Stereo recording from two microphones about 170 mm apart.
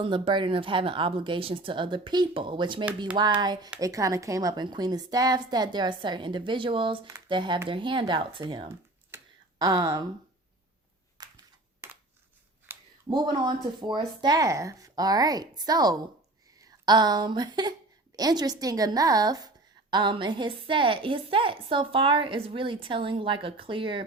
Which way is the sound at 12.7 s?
15° right (ahead or behind).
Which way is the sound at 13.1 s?
25° right (ahead or behind).